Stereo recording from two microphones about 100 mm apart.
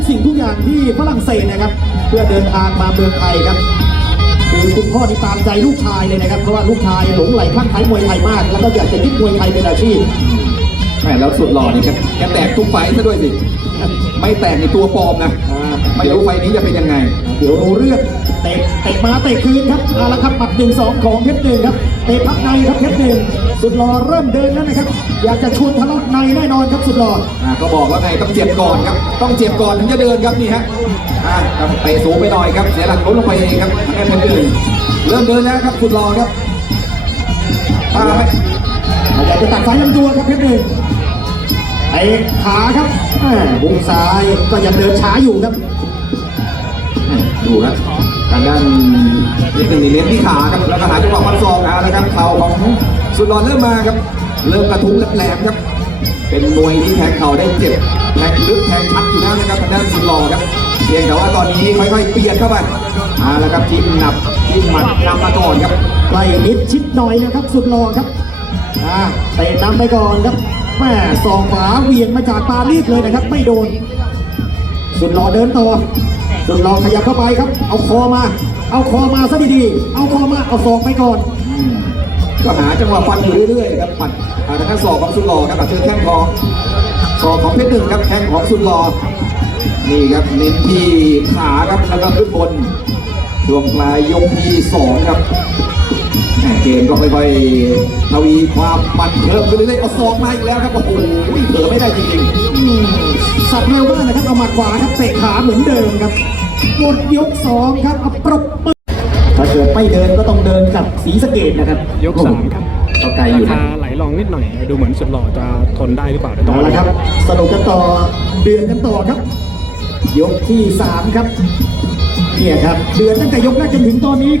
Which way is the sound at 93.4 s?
40° right (ahead or behind).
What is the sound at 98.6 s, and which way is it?
Speech, 35° right (ahead or behind).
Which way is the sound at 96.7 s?
20° left (ahead or behind).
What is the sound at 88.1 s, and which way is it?
Speech, 35° right (ahead or behind).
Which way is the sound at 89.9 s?
35° right (ahead or behind).